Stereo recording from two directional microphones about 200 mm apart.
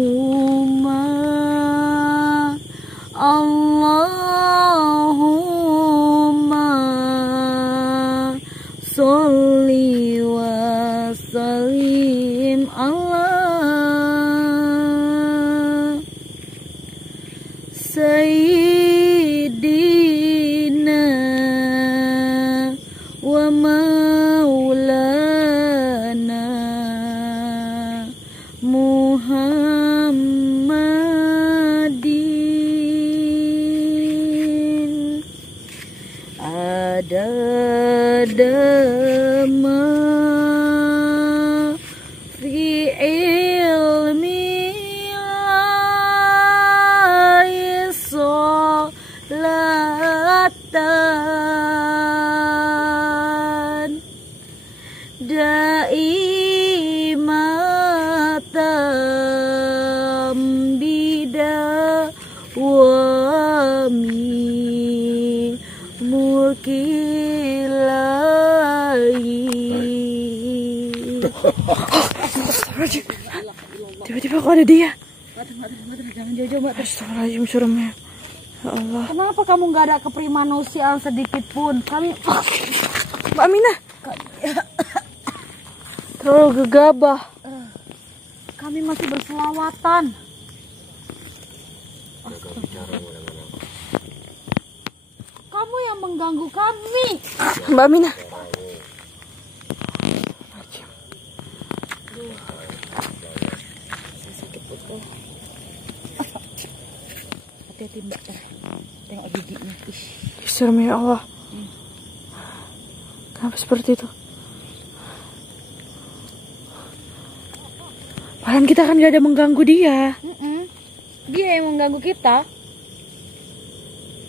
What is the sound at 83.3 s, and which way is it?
Speech, 10° left (ahead or behind).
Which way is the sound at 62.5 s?
5° right (ahead or behind).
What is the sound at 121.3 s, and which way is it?
Speech, 45° right (ahead or behind).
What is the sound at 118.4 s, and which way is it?
A woman's voice, 5° left (ahead or behind).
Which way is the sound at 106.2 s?
40° right (ahead or behind).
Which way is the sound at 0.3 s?
20° right (ahead or behind).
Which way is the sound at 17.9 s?
Centre (ahead or behind).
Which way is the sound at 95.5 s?
25° right (ahead or behind).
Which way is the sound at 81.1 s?
Centre (ahead or behind).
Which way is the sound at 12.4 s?
5° left (ahead or behind).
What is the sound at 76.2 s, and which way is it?
Speech, 50° right (ahead or behind).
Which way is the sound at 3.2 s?
Centre (ahead or behind).